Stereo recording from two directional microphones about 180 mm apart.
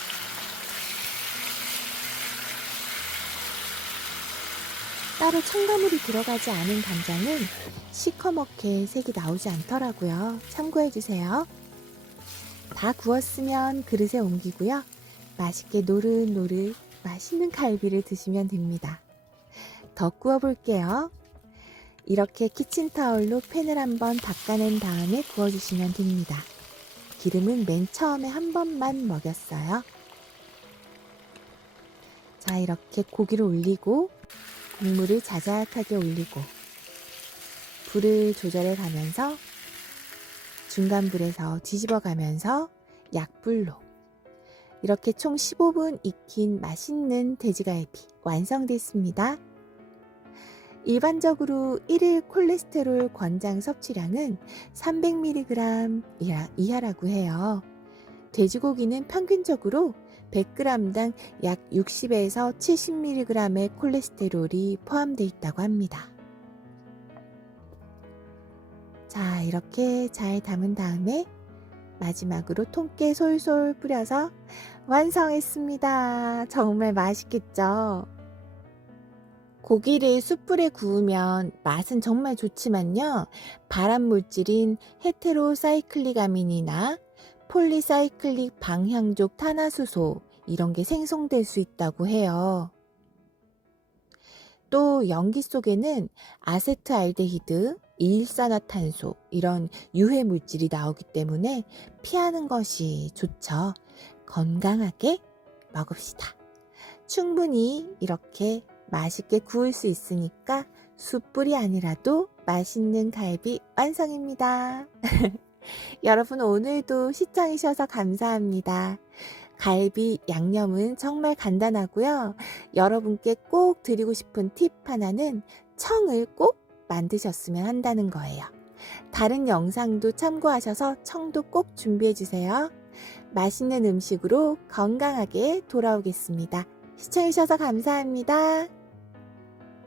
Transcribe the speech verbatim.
따로 첨가물이 들어가지 않은 간장은 시커멓게 색이 나오지 않더라고요. 참고해주세요. 다 구웠으면 그릇에 옮기고요. 맛있게 노릇노릇 맛있는 갈비를 드시면 됩니다. 더 구워 볼게요. 이렇게 키친타올로 팬을 한번 닦아낸 다음에 구워주시면 됩니다. 기름은 맨 처음에 한 번만 먹였어요. 자, 이렇게 고기를 올리고 국물을 자작하게 올리고 불을 조절해 가면서 중간 불에서 뒤집어 가면서 약불로 이렇게 총 십오 분 익힌 맛있는 돼지갈비 완성됐습니다. 일반적으로 일일 콜레스테롤 권장 섭취량은 삼백 밀리그램 이하라고 해요. 돼지고기는 평균적으로 백 그램당 약 육십에서 칠십 밀리그램의 콜레스테롤이 포함되어 있다고 합니다. 자, 이렇게 잘 담은 다음에 마지막으로 통깨 솔솔 뿌려서 완성했습니다. 정말 맛있겠죠? 고기를 숯불에 구우면 맛은 정말 좋지만요. 발암물질인 헤테로사이클릭 아민이나 폴리사이클릭 방향족 탄화수소 이런 게 생성될 수 있다고 해요. 또 연기 속에는 아세트알데히드, 이일산화탄소 이런 유해 물질이 나오기 때문에 피하는 것이 좋죠. 건강하게 먹읍시다. 충분히 이렇게 맛있게 구울 수 있으니까 숯불이 아니라도 맛있는 갈비 완성입니다. 여러분 오늘도 시청해주셔서 감사합니다. 갈비 양념은 정말 간단하고요. 여러분께 꼭 드리고 싶은 팁 하나는 청을 꼭 만드셨으면 한다는 거예요. 다른 영상도 참고하셔서 청도 꼭 준비해주세요. 맛있는 음식으로 건강하게 돌아오겠습니다. 시청해주셔서 감사합니다.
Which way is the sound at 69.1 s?
20° right (ahead or behind).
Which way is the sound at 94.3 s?
20° right (ahead or behind).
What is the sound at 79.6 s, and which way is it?
A woman's voice, 20° right (ahead or behind).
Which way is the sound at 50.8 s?
20° right (ahead or behind).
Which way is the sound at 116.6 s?
15° right (ahead or behind).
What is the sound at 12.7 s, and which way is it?
Speech, 20° right (ahead or behind).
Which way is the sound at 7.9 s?
20° right (ahead or behind).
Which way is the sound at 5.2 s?
20° right (ahead or behind).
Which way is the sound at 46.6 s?
20° right (ahead or behind).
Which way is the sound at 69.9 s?
20° right (ahead or behind).